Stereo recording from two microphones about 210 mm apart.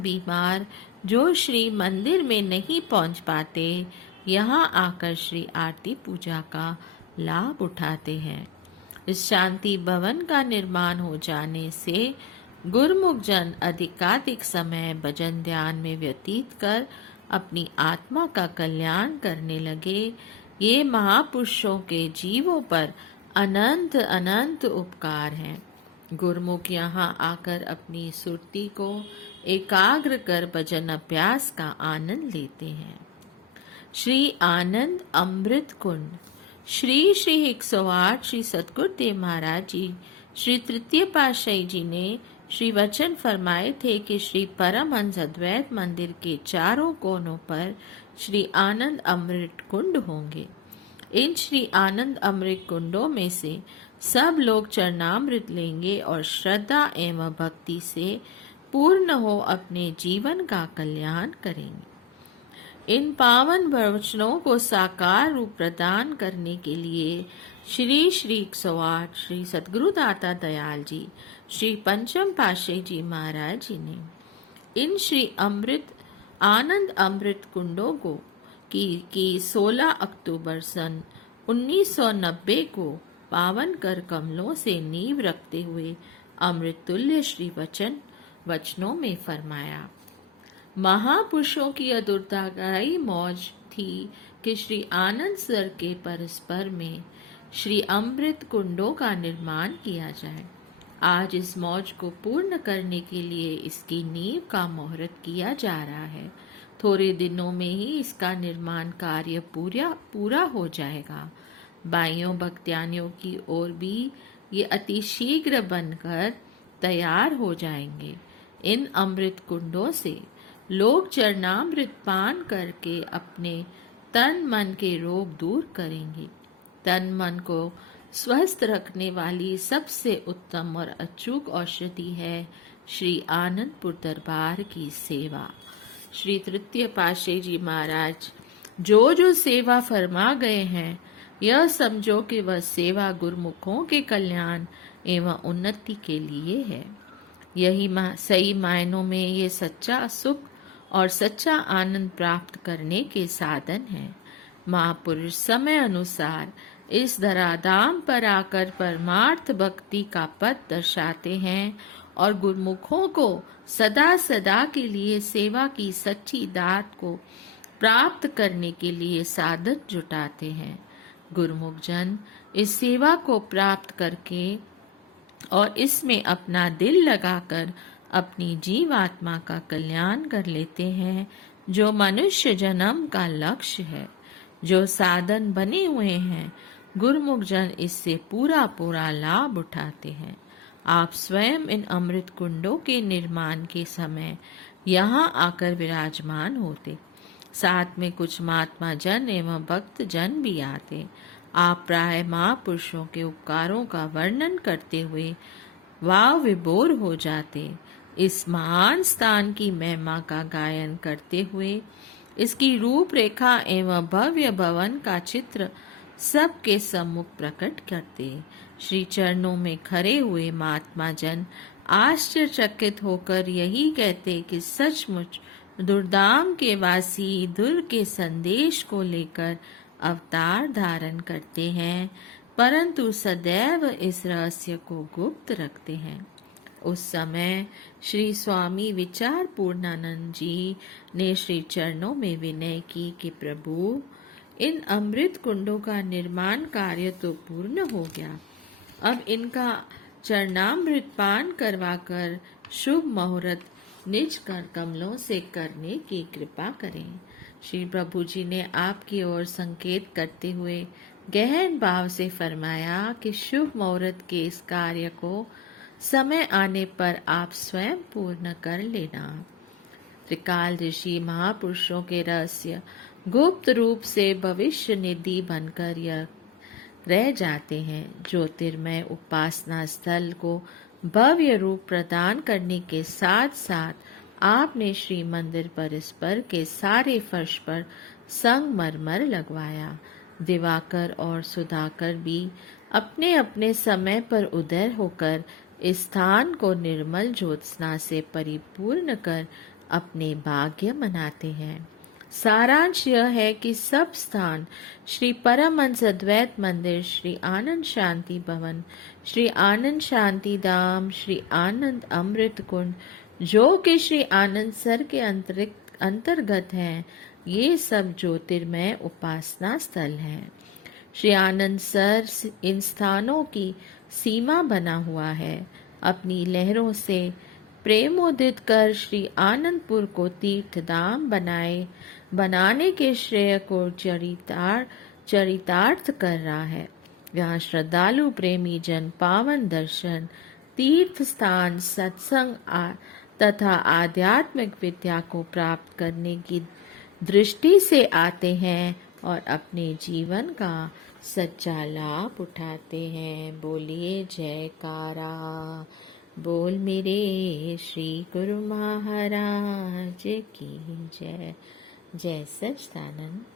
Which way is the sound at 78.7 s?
65° left (ahead or behind).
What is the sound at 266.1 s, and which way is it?
Speech, 45° left (ahead or behind).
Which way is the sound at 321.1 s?
45° left (ahead or behind).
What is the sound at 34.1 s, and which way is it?
A woman's voice, 60° left (ahead or behind).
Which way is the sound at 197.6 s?
60° left (ahead or behind).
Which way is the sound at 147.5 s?
55° left (ahead or behind).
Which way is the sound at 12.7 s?
60° left (ahead or behind).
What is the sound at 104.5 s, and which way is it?
A woman's voice, 60° left (ahead or behind).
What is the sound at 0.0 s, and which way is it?
A woman's voice, 60° left (ahead or behind).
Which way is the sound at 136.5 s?
60° left (ahead or behind).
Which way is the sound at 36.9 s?
60° left (ahead or behind).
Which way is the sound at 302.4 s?
50° left (ahead or behind).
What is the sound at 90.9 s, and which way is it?
A woman's voice, 55° left (ahead or behind).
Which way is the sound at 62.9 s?
60° left (ahead or behind).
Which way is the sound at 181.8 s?
60° left (ahead or behind).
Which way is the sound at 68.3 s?
60° left (ahead or behind).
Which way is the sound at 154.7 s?
55° left (ahead or behind).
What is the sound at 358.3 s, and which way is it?
Mantra, 30° left (ahead or behind).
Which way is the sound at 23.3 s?
60° left (ahead or behind).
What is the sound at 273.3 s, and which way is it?
A woman's voice, 45° left (ahead or behind).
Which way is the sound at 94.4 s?
55° left (ahead or behind).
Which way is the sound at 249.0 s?
45° left (ahead or behind).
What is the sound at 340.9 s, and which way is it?
A woman's voice, 50° left (ahead or behind).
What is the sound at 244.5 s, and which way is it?
A woman's voice, 40° left (ahead or behind).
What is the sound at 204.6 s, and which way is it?
Speech, 60° left (ahead or behind).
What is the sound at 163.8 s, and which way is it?
A woman's voice, 60° left (ahead or behind).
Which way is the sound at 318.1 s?
40° left (ahead or behind).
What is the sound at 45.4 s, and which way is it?
Speech, 60° left (ahead or behind).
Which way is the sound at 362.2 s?
25° left (ahead or behind).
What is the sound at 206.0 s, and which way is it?
A woman's voice, 55° left (ahead or behind).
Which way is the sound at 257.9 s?
45° left (ahead or behind).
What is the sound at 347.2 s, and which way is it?
A woman's voice, 50° left (ahead or behind).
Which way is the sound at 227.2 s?
55° left (ahead or behind).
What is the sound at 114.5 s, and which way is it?
A woman's voice, 55° left (ahead or behind).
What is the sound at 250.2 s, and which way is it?
A woman's voice, 45° left (ahead or behind).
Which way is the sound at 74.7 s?
65° left (ahead or behind).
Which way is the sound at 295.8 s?
45° left (ahead or behind).